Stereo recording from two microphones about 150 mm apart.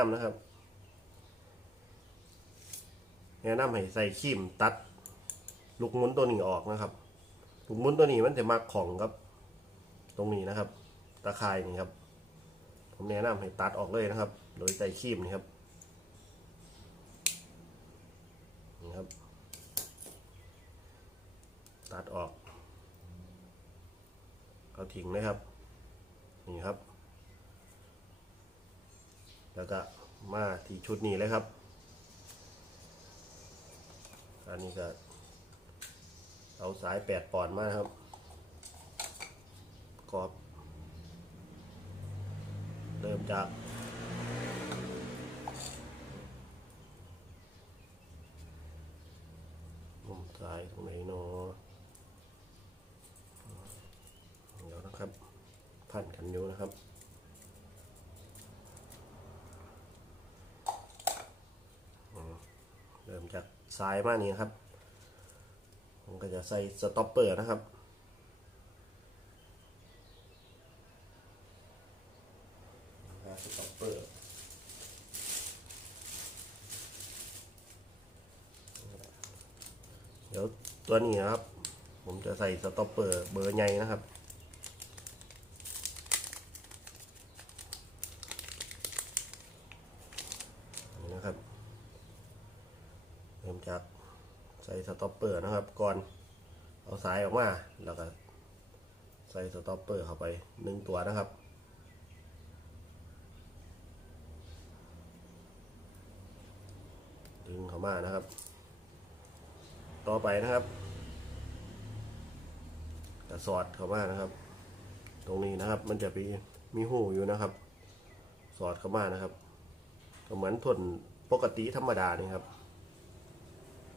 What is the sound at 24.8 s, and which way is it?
Speech, 10° right (ahead or behind).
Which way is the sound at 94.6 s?
20° right (ahead or behind).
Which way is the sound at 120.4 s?
25° right (ahead or behind).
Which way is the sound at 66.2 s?
30° right (ahead or behind).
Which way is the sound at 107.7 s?
25° right (ahead or behind).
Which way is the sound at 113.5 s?
20° right (ahead or behind).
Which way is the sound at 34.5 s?
20° right (ahead or behind).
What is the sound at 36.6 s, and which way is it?
Speech, 25° right (ahead or behind).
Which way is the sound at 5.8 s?
20° right (ahead or behind).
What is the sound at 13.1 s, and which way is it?
Speech, 20° right (ahead or behind).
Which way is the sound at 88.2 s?
10° right (ahead or behind).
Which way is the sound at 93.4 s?
20° right (ahead or behind).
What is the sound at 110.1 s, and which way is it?
A man's voice, 15° right (ahead or behind).